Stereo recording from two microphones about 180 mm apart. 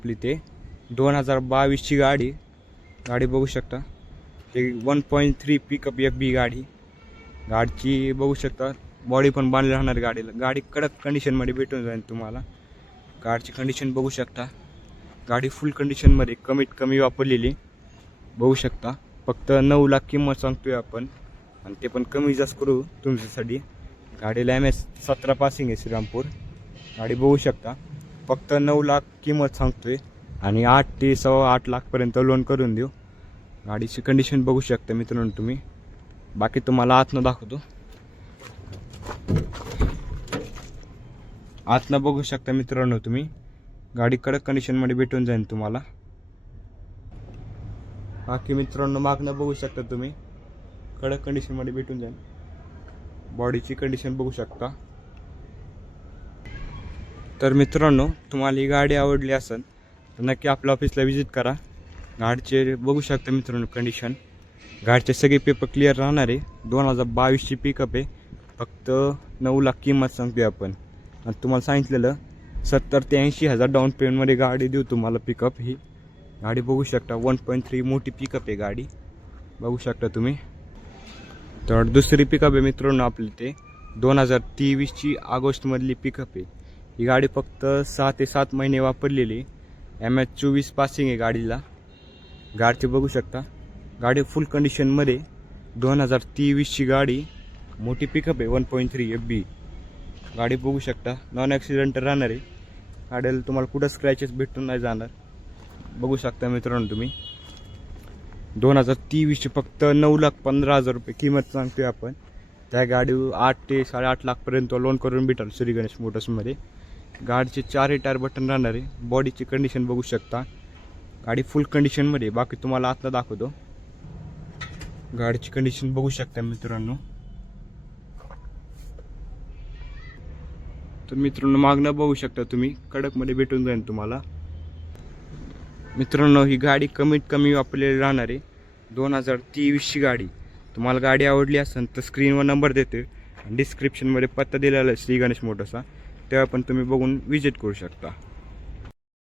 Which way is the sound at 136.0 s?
5° left (ahead or behind).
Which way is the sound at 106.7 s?
5° left (ahead or behind).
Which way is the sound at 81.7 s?
5° right (ahead or behind).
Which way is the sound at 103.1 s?
15° right (ahead or behind).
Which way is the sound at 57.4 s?
Centre (ahead or behind).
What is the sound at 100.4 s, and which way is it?
Speech, centre (ahead or behind).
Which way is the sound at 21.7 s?
10° left (ahead or behind).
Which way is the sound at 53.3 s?
15° right (ahead or behind).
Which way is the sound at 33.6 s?
5° left (ahead or behind).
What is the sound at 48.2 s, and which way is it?
A man's voice, 20° right (ahead or behind).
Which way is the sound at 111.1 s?
15° right (ahead or behind).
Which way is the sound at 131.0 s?
5° right (ahead or behind).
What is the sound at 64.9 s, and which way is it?
Speech, centre (ahead or behind).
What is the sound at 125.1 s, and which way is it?
Speech, centre (ahead or behind).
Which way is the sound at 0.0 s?
5° left (ahead or behind).